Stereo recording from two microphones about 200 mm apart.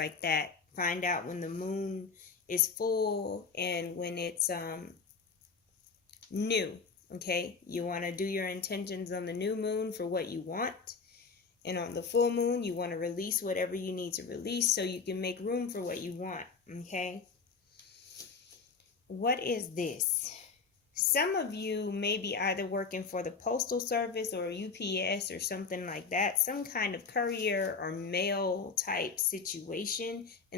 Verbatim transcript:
like that. Find out when the moon is full and when it's um, new, okay? You want to do your intentions on the new moon for what you want. And on the full moon, you want to release whatever you need to release so you can make room for what you want, okay? What is this? Some of you may be either working for the Postal Service or U P S or something like that, some kind of courier or mail type situation. And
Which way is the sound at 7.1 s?
50° left (ahead or behind).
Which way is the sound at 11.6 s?
55° left (ahead or behind).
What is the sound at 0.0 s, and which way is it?
Speech, 50° left (ahead or behind).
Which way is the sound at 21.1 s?
55° left (ahead or behind).